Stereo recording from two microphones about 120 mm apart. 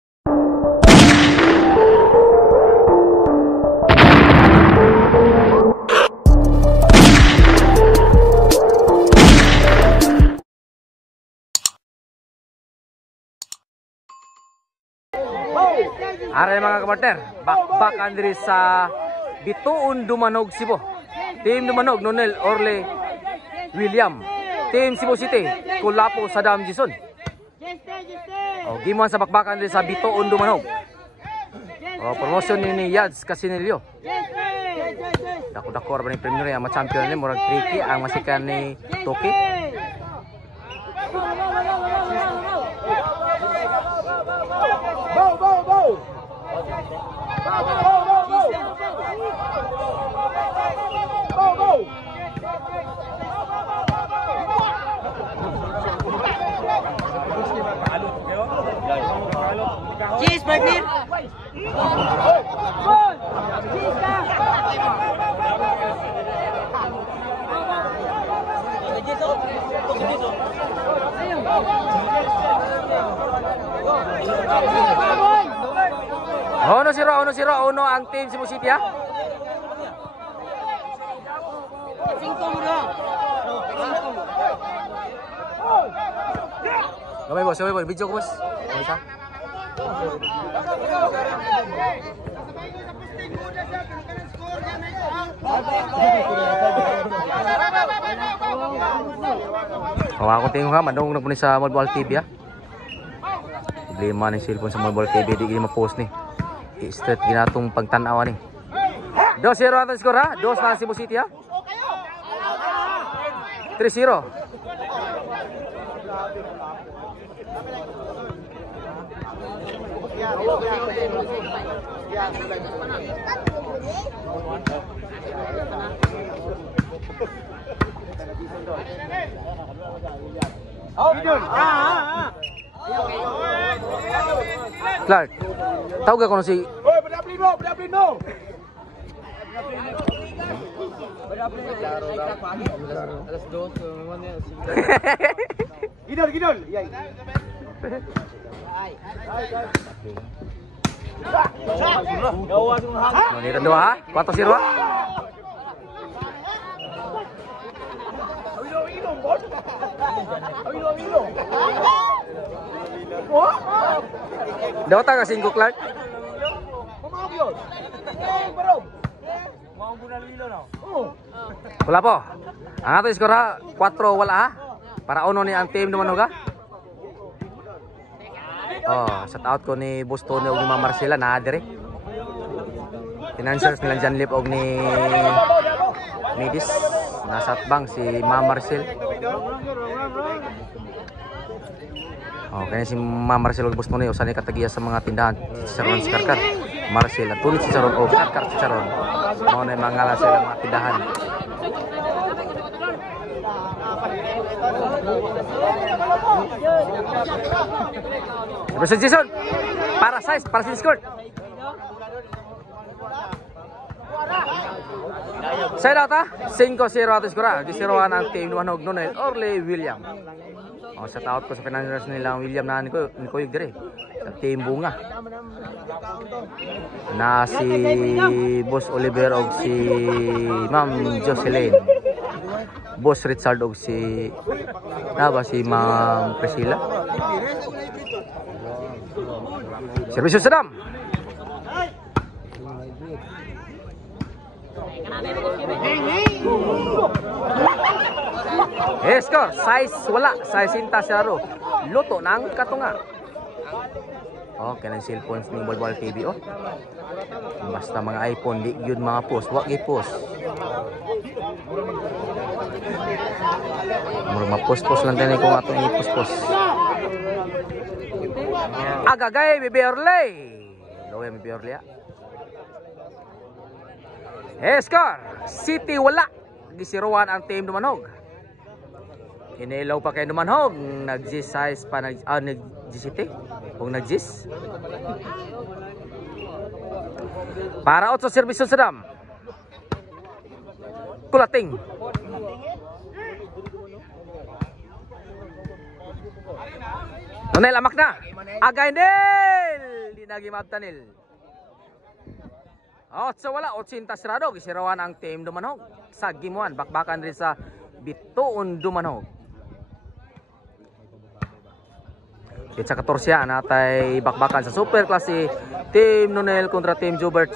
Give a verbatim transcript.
Aray mga kapartner, bakbak andiri sa Bituon Dumanog Cebu. Team Dumanog Nonel Orle William. Team Cebu City Kulapo Saddam Jason. O giman sa bakbakan andiri sa Bituon Dumanog. O promotion ni Yads Casinelio. Dako-dako ra ba ni premier yang ma-champion ni murag tricky ang masikan ni Toki. Bow, bow, bow. Bow, bow, bow, bow. Bow, bow. Cheese, partner. Cheese ka. Uno zero, uno zero, uno ang team Cebu City ha. Gamay boss, gamay boss, video ko boss. Ano siya? Kung ako tingin ha, mandong nagpunit sa Mobile T V ha. Problema ng cellphone sa Mobile T V, di gini ma-post ni. I-straight ginatong pagtanawa ni. two zero ang score ha, dos na Cebu City ha. three zero. Clark, tahu gak kono si? Oi, berdaplino, berdaplino. Gidol, gidol. Iya. Ini dua ha? Quanto zero ha? Dapat tak kasih ingkuk Clark? Wala po. Ang ato skor ha, four wala ha. Para uno ni ang team Dumanog ha. Oh, shout out ko ni Boss Tony og ni Ma'am Marcela na dire. Financiers nilang John Lip og ni Midis nasa atbang si Ma'am Marcel. Oh, kaya si Ma'am Marcel og Boss Tony usa ni katagiya sa mga tindahan si Charon Karkar. Marcel at tulit si Charon og Karkar si Charon. Mao na mga ngala sa mga tindahan. Present Jason para size para sin score. Side out ha, five zero ato skora. Gisiroan ang team ni Wanog Nonel Orly William. Oh, shout out ko sa financiers nila William na ni ko ni ko dire. Sa team Bunga. Na si Boss Oliver og si Ma'am Jocelyn. Boss Richard og si Taba si Ma'am Priscilla. Servisyo Saddam. Eh, score. Size wala. Size sinta si Aro. Luto ng katunga. Oh, kanang cellphones ni Balbal T V oh. Basta mga iPhone di yun mga post, wag i-post. Mura ma-post-post lang tayo kung atong i-post-post. Agagay, Bibi Orly. Lowe, Bibi Orly ah. Eh, score. City wala. Gisiruan ang team Dumanog. Inilaw pa kay Dumanog. Nag-G size pa, nag, ah, nag-G City. Kung nag-Gis. Para otso servisyo Saddam. Kulating. Nonel amak na. Agay Nel. Di nagi mabtanil. Otso wala. Otsinta sirado. Gisirawan ang team Dumanog. Sa gimuan. Bakbakan rin sa Bituon Dumanog. Kitsa fourteen natay bakbakan sa Super Class team Nonel kontra team Jobert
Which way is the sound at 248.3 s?
40° right (ahead or behind).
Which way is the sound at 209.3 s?
30° right (ahead or behind).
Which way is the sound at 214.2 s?
40° right (ahead or behind).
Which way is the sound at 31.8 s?
Centre (ahead or behind).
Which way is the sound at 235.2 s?
20° left (ahead or behind).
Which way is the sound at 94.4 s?
Centre (ahead or behind).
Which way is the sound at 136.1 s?
Centre (ahead or behind).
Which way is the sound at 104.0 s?
5° left (ahead or behind).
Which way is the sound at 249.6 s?
15° left (ahead or behind).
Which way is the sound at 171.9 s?
10° left (ahead or behind).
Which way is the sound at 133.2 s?
Centre (ahead or behind).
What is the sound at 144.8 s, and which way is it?
A man's voice, 10° left (ahead or behind).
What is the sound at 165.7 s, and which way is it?
Chatter, 45° right (ahead or behind).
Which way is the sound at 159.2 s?
50° right (ahead or behind).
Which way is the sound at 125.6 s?
30° right (ahead or behind).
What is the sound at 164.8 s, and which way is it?
Speech, 5° left (ahead or behind).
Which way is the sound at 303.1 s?
20° left (ahead or behind).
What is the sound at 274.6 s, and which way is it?
A man's voice, 15° left (ahead or behind).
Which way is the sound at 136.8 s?
30° right (ahead or behind).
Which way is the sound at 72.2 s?
40° right (ahead or behind).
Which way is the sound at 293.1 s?
Centre (ahead or behind).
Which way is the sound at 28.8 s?
15° left (ahead or behind).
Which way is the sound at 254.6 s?
10° left (ahead or behind).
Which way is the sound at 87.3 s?
Centre (ahead or behind).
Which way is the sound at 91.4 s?
Centre (ahead or behind).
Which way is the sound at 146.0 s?
30° right (ahead or behind).